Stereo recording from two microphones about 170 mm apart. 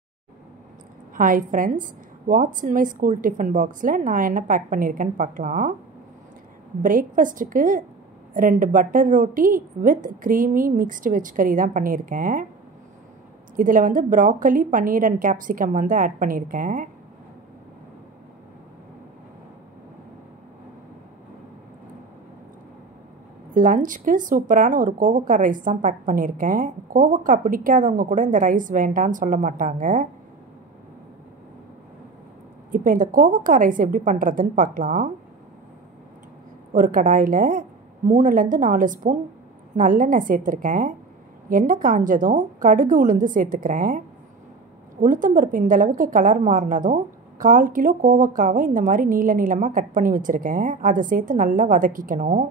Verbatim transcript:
Hi friends, what's in my school tiffin box la நான் என்ன pack பண்ணிருக்கேன்னு பார்க்கலாம். பிரேக்ஃபாஸ்ட்க்கு ரெண்டு butter roti with creamy mixed veg curry தான் பண்ணிருக்கேன். இதில் வந்து broccoli, பன்னீர் and capsicum வந்து ஆட் பண்ணிருக்கேன். லஞ்சுக்கு சூப்பரான ஒரு கோவக்காய் ரைஸ் தான் பேக் பண்ணியிருக்கேன். கோவக்காய் பிடிக்காதவங்க கூட இந்த ரைஸ் வேண்டான்னு சொல்ல மாட்டாங்க. இப்போ இந்த கோவக்காய் ரைஸ் எப்படி பண்ணுறதுன்னு பார்க்கலாம். ஒரு கடாயில் மூணுலேருந்து நாலு ஸ்பூன் நல்லெண்ணெய் சேர்த்துருக்கேன். எண்ணெய் காஞ்சதும் கடுகு உளுந்து சேர்த்துக்கிறேன். உளுத்தம்பருப்பு இந்த அளவுக்கு கலர் மாறினதும் கால் கிலோ கோவக்காவை இந்த மாதிரி நீள நீளமாக கட் பண்ணி வச்சுருக்கேன். அதை சேர்த்து நல்லா வதக்கிக்கணும்.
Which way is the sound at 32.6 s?
50° right (ahead or behind).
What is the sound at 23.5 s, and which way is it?
Speech, 50° right (ahead or behind).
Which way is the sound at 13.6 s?
50° right (ahead or behind).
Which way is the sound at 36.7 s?
50° right (ahead or behind).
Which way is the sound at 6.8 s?
55° right (ahead or behind).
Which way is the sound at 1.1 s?
55° right (ahead or behind).